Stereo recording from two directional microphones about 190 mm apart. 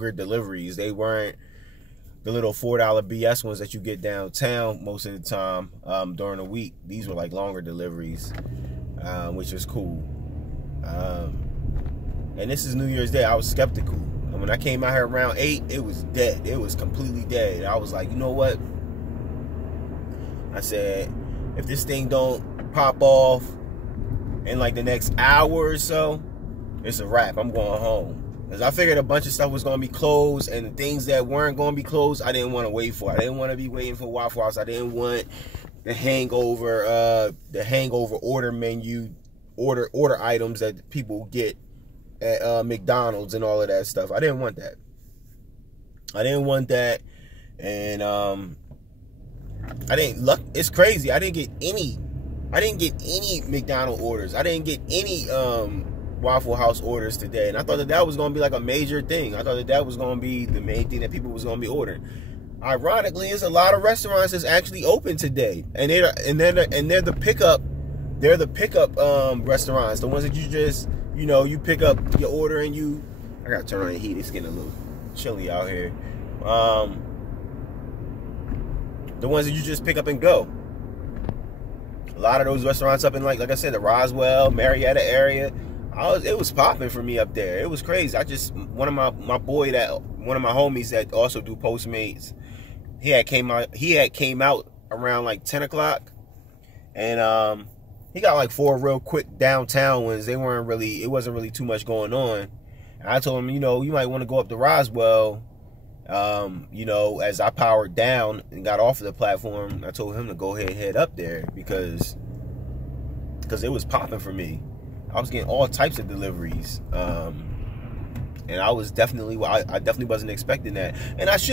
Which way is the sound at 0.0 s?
25° right (ahead or behind).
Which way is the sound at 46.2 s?
30° right (ahead or behind).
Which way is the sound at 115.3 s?
25° right (ahead or behind).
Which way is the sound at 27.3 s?
30° right (ahead or behind).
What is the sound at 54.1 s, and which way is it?
A man's voice, 30° right (ahead or behind).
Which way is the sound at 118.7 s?
30° right (ahead or behind).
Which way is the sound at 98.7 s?
15° right (ahead or behind).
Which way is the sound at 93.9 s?
25° right (ahead or behind).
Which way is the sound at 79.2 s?
25° right (ahead or behind).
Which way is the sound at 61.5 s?
30° right (ahead or behind).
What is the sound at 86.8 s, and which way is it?
A man's voice, 20° right (ahead or behind).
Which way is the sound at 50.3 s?
20° right (ahead or behind).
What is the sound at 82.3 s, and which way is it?
A man's voice, 20° right (ahead or behind).